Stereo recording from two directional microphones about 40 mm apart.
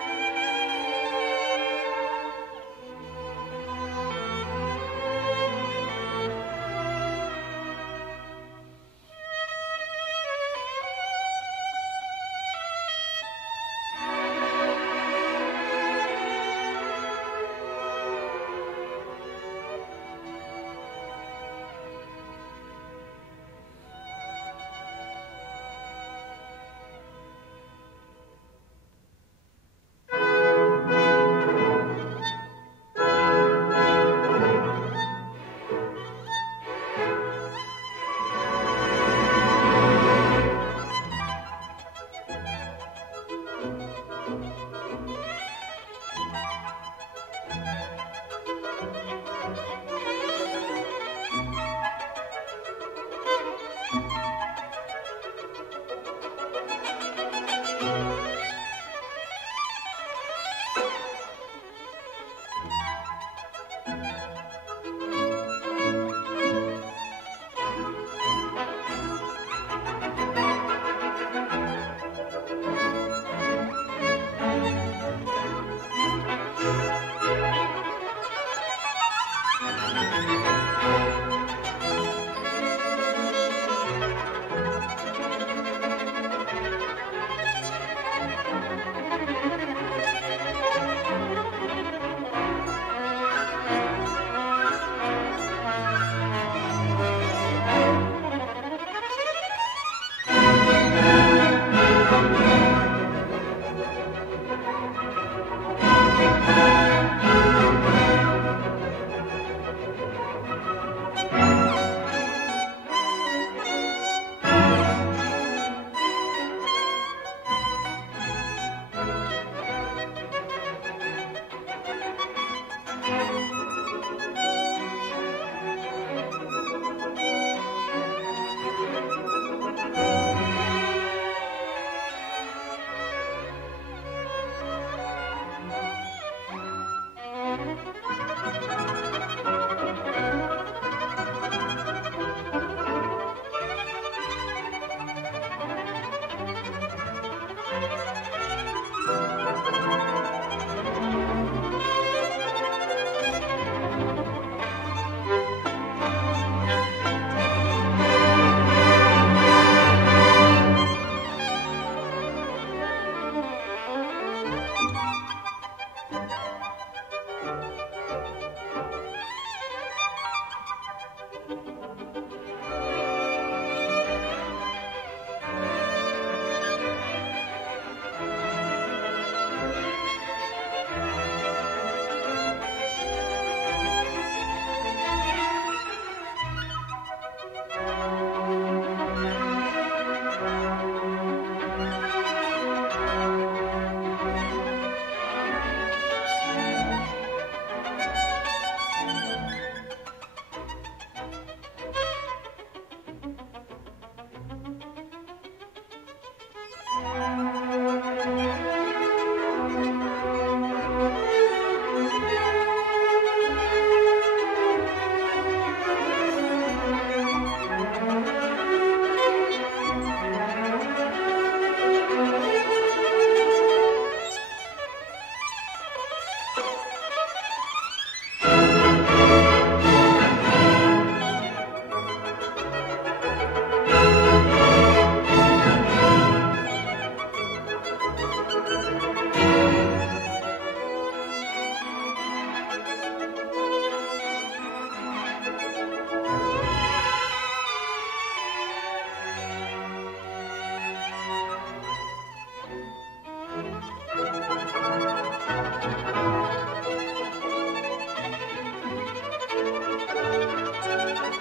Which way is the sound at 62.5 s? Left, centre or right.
Left.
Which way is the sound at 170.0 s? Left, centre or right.
Left.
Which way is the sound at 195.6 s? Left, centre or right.
Left.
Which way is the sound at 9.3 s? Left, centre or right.
Left.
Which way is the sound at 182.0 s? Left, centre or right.
Left.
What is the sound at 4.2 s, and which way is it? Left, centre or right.
Music, left.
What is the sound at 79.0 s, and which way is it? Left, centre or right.
Music, left.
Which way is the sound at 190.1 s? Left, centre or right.
Left.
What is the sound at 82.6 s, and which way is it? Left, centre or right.
Brass instrument, left.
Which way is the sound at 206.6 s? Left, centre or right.
Left.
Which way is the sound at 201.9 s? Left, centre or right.
Left.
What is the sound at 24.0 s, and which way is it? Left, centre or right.
Music, left.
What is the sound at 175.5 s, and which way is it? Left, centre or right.
Violin, left.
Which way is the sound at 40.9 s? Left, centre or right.
Left.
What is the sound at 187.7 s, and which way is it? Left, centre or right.
Music, left.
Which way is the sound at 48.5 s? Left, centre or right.
Left.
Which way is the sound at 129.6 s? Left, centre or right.
Left.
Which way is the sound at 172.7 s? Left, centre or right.
Left.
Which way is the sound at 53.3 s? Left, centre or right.
Left.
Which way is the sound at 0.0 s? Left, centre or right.
Left.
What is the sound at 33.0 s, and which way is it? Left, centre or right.
Music, left.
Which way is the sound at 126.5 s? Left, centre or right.
Left.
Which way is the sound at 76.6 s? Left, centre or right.
Left.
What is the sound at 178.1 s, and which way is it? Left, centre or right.
Music, left.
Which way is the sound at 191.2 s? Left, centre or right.
Left.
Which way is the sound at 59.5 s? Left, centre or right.
Left.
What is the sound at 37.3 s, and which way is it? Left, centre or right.
Music, left.